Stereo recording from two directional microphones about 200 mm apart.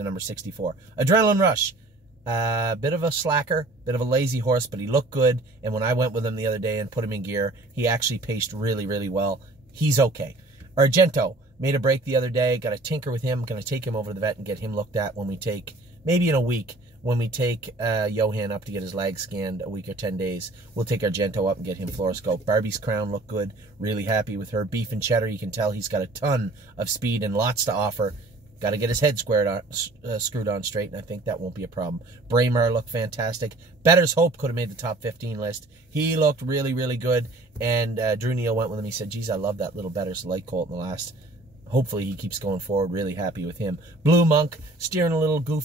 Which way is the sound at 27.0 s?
15° right (ahead or behind).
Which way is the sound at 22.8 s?
20° right (ahead or behind).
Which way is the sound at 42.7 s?
20° right (ahead or behind).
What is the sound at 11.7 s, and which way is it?
Speech, 15° right (ahead or behind).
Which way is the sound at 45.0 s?
15° right (ahead or behind).